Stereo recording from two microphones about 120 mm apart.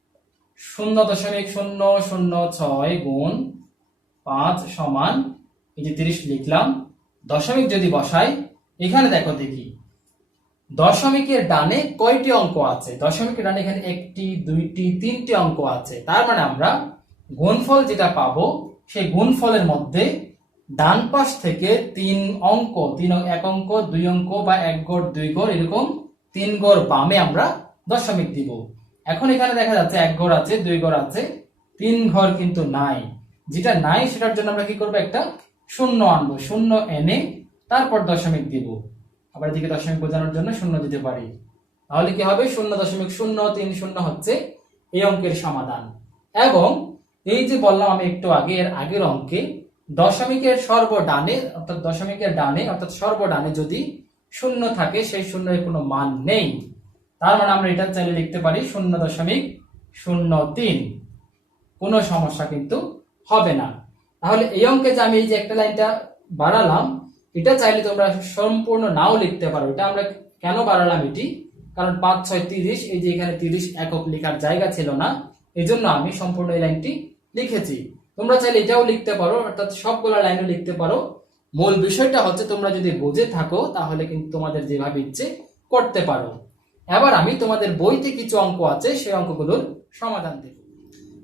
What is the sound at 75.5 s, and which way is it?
Speech, 15° left (ahead or behind).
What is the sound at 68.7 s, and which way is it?
Speech, 30° left (ahead or behind).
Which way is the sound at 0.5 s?
15° left (ahead or behind).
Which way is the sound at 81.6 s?
40° left (ahead or behind).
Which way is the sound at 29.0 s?
15° left (ahead or behind).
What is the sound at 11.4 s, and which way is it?
Speech, 30° left (ahead or behind).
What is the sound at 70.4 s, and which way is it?
A man's voice, 35° left (ahead or behind).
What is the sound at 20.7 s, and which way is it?
Speech, 25° left (ahead or behind).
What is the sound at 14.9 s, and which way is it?
Speech, 25° left (ahead or behind).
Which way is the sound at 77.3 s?
30° left (ahead or behind).